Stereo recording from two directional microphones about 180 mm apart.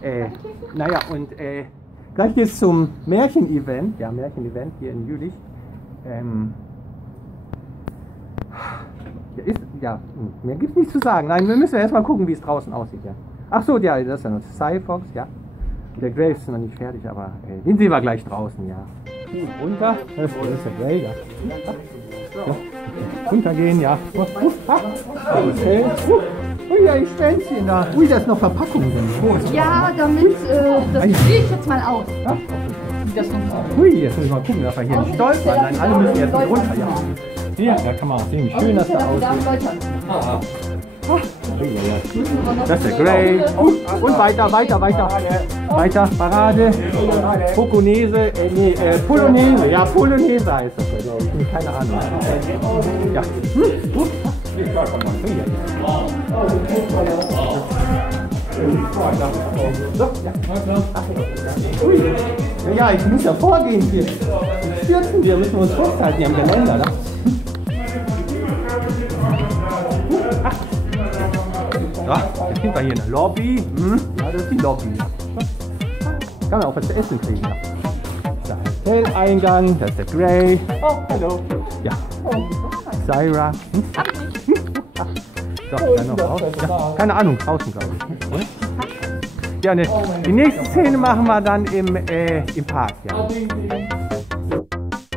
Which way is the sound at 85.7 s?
Centre (ahead or behind).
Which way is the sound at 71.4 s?
Centre (ahead or behind).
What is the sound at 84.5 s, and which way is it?
Music, centre (ahead or behind).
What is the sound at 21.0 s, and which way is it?
Speech, centre (ahead or behind).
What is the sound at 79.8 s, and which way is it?
Speech, centre (ahead or behind).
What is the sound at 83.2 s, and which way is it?
Speech, 20° right (ahead or behind).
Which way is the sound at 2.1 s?
25° left (ahead or behind).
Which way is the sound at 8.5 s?
15° left (ahead or behind).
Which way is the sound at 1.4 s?
10° left (ahead or behind).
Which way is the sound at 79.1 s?
35° right (ahead or behind).